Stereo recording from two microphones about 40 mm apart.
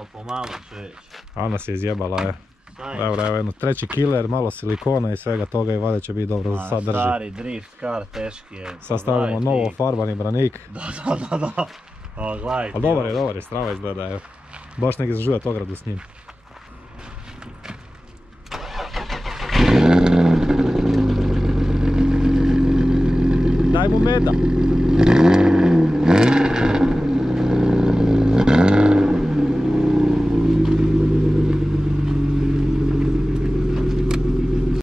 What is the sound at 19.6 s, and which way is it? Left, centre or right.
Vehicle, centre.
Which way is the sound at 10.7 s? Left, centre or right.
Right.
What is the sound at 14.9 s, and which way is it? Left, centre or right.
Speech, left.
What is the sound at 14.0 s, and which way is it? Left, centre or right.
Speech, right.